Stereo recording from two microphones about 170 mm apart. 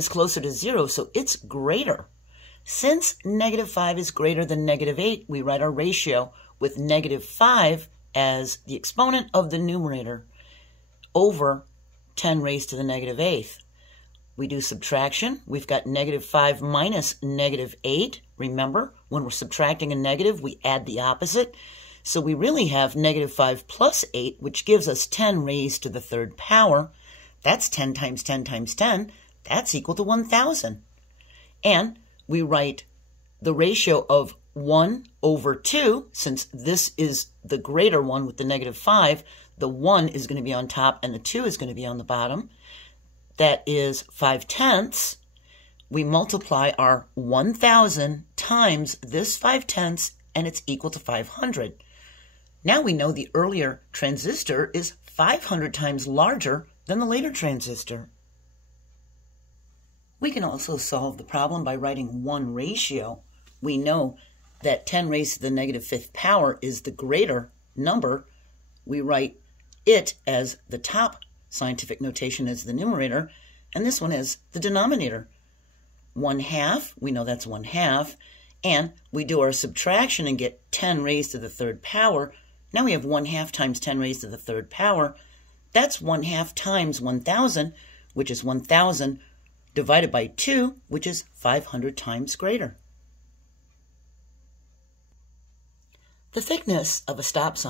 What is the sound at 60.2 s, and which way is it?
Speech, 55° left (ahead or behind).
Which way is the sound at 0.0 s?
35° left (ahead or behind).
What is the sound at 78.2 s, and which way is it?
Speech, 45° left (ahead or behind).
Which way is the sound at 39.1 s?
40° left (ahead or behind).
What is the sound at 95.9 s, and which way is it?
Speech, 35° left (ahead or behind).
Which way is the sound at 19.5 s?
40° left (ahead or behind).